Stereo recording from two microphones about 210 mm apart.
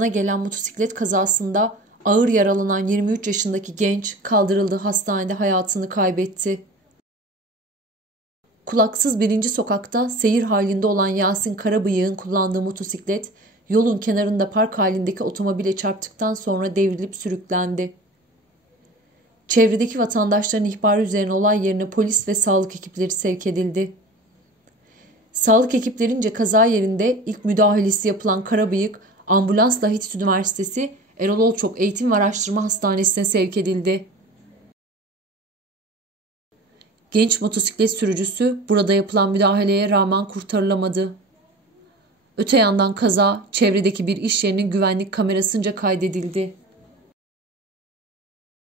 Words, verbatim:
gelen motosiklet kazasında ağır yaralanan yirmi üç yaşındaki genç kaldırıldığı hastanede hayatını kaybetti. Kulaksız birinci sokakta seyir halinde olan Yasin Karabıyık'ın kullandığı motosiklet yolun kenarında park halindeki otomobile çarptıktan sonra devrilip sürüklendi. Çevredeki vatandaşların ihbarı üzerine olay yerine polis ve sağlık ekipleri sevk edildi. Sağlık ekiplerince kaza yerinde ilk müdahalesi yapılan Karabıyık, ambulansla Hitit Üniversitesi Erol Olçok Eğitim ve Araştırma Hastanesi'ne sevk edildi. Genç motosiklet sürücüsü burada yapılan müdahaleye rağmen kurtarılamadı. Öte yandan kaza çevredeki bir iş yerinin güvenlik kamerasınca kaydedildi.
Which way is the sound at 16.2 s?
40° right (ahead or behind).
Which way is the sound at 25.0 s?
40° right (ahead or behind).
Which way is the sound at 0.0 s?
35° right (ahead or behind).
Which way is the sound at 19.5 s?
40° right (ahead or behind).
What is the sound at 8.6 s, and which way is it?
A woman's voice, 40° right (ahead or behind).